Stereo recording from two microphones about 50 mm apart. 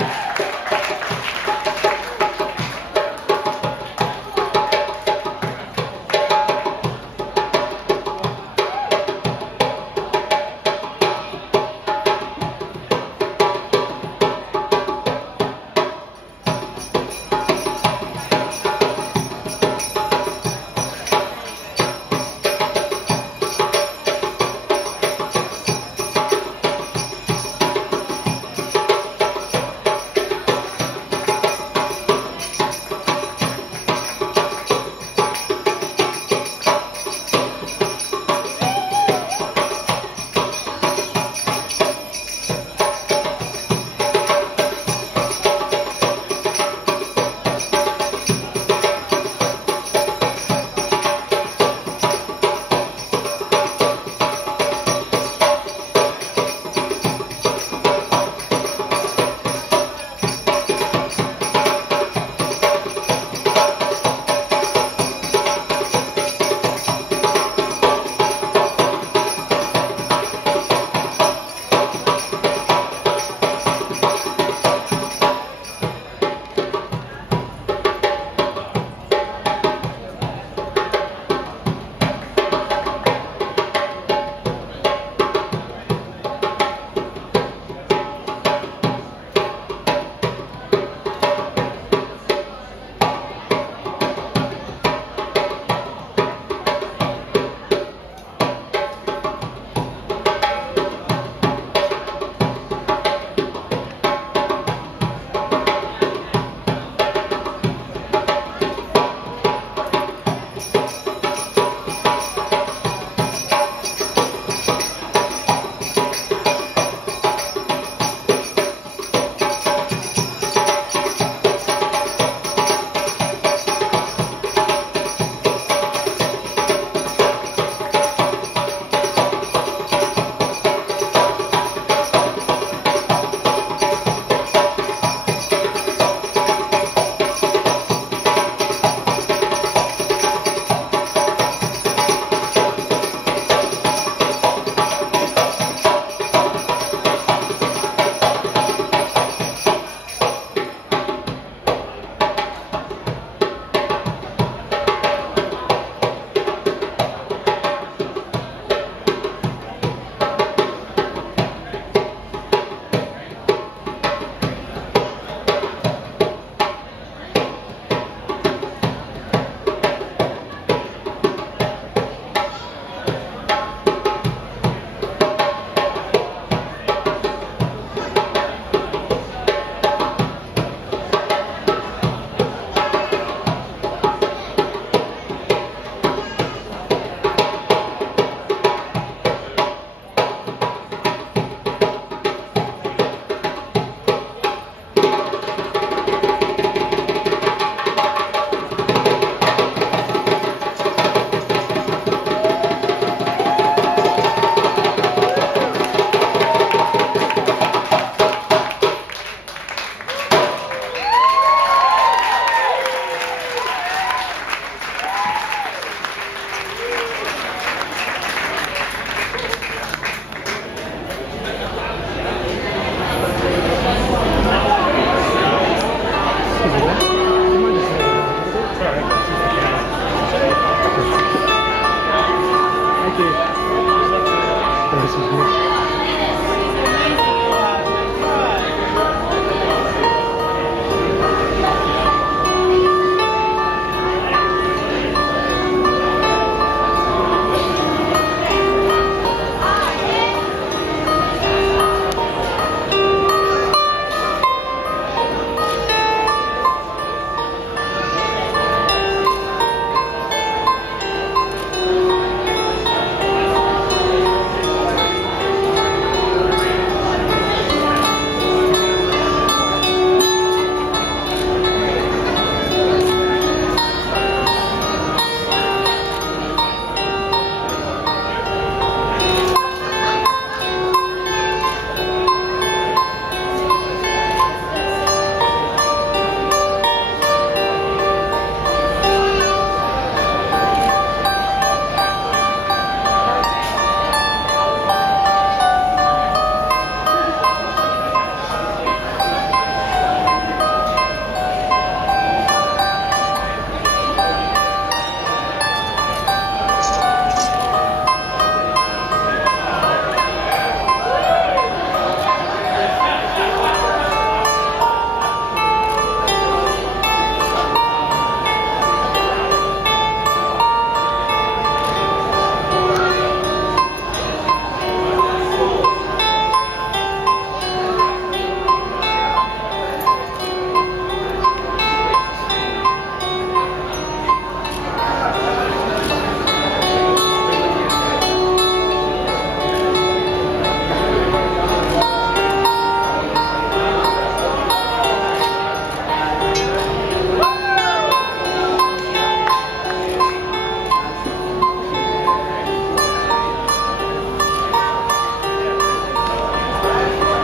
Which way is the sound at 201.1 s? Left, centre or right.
Left.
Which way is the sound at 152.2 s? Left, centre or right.
Left.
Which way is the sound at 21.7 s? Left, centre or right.
Centre.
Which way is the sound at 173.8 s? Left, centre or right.
Left.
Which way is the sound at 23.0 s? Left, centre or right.
Centre.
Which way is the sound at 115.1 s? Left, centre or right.
Left.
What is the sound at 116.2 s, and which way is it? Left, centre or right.
Music, left.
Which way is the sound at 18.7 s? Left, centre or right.
Centre.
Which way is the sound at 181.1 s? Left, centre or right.
Left.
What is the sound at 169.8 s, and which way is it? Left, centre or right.
Music, left.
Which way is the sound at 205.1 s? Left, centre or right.
Left.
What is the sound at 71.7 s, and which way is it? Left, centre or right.
Music, left.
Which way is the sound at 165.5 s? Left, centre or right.
Left.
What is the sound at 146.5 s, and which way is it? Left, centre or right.
Music, left.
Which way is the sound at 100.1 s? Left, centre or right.
Left.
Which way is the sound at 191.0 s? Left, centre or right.
Left.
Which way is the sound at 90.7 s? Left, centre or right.
Left.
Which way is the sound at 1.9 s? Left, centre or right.
Left.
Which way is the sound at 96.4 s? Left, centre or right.
Left.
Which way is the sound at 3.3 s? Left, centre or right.
Left.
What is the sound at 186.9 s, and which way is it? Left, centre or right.
Music, left.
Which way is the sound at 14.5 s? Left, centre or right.
Left.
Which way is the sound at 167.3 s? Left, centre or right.
Left.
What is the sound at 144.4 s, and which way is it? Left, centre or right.
Music, left.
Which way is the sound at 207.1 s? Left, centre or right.
Left.